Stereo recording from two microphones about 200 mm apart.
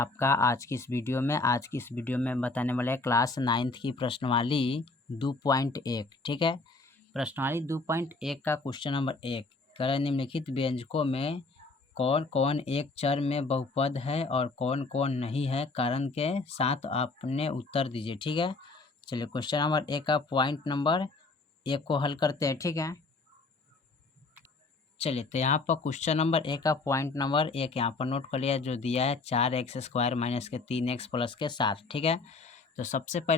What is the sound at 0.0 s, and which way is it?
Speech, 15° left (ahead or behind).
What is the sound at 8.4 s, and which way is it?
Speech, 15° left (ahead or behind).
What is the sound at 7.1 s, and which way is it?
Speech, 5° right (ahead or behind).